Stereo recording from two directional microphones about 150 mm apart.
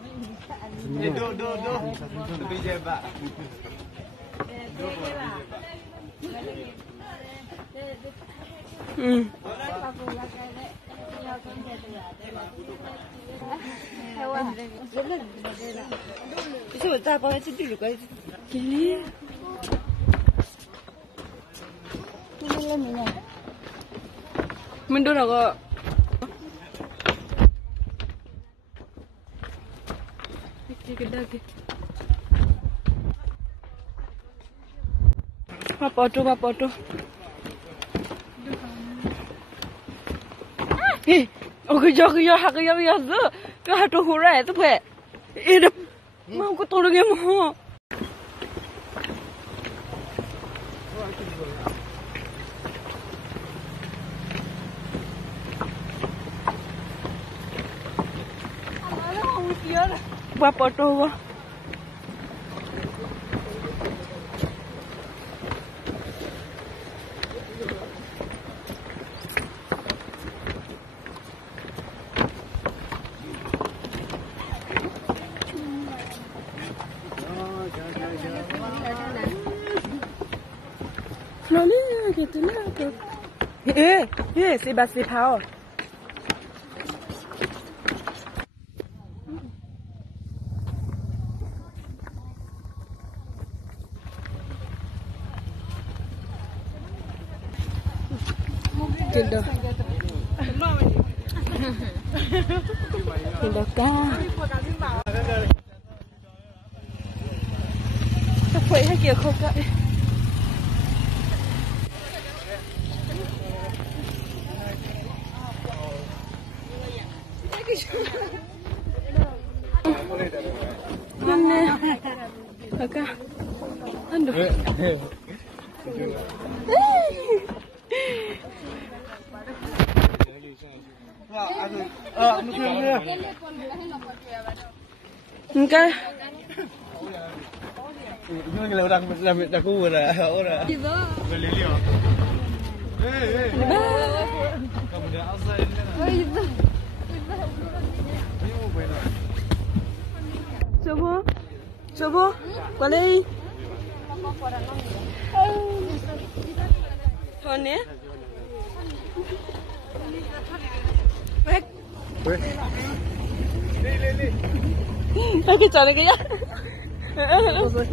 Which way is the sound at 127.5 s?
Centre (ahead or behind).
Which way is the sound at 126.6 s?
30° right (ahead or behind).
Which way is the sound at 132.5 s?
50° right (ahead or behind).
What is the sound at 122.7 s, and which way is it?
Speech, centre (ahead or behind).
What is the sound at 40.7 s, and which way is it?
Speech, centre (ahead or behind).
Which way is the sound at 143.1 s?
50° left (ahead or behind).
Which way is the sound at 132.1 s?
10° left (ahead or behind).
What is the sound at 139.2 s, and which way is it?
A man's voice, 70° left (ahead or behind).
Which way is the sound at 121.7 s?
65° right (ahead or behind).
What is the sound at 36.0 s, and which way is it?
Speech, 10° left (ahead or behind).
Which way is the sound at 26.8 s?
5° left (ahead or behind).